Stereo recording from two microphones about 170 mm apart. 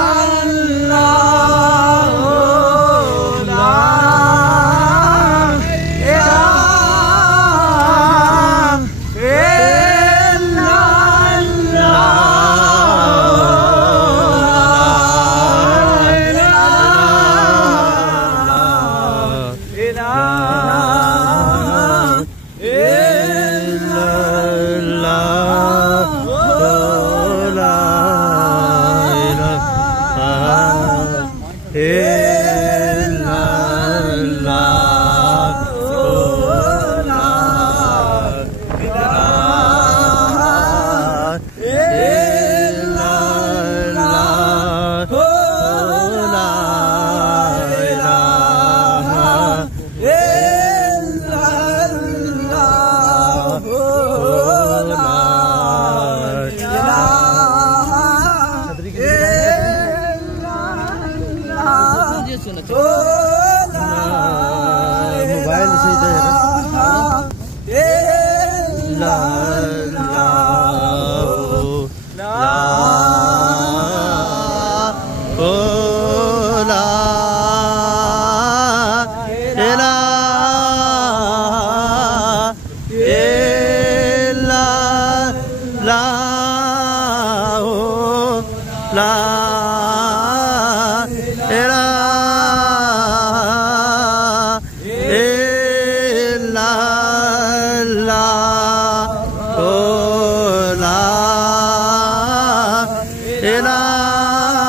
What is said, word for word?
mobile से ला ला ला ओ ला ला ला ला ओ ला ला ला ला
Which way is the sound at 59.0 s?
45° right (ahead or behind).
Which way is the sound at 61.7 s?
25° right (ahead or behind).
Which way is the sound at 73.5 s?
30° right (ahead or behind).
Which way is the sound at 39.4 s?
40° right (ahead or behind).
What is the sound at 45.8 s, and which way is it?
Music, 40° right (ahead or behind).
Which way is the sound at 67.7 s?
35° right (ahead or behind).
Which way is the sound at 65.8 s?
45° right (ahead or behind).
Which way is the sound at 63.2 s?
40° right (ahead or behind).